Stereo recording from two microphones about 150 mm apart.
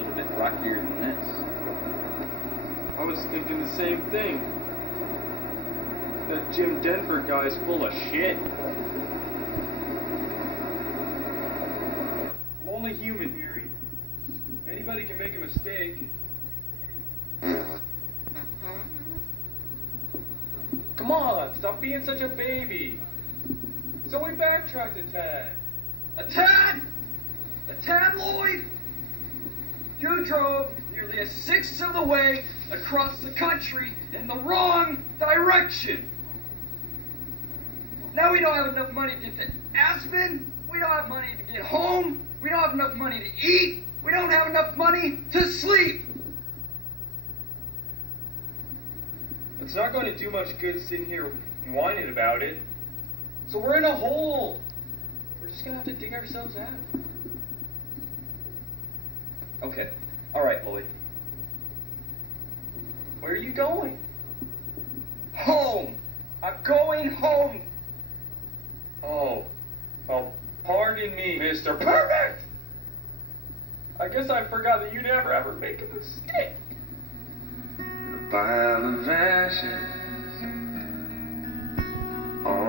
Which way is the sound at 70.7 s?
40° right (ahead or behind).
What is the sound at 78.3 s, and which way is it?
A woman's voice, 45° right (ahead or behind).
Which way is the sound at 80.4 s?
50° right (ahead or behind).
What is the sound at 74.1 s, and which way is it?
A woman's voice, 40° right (ahead or behind).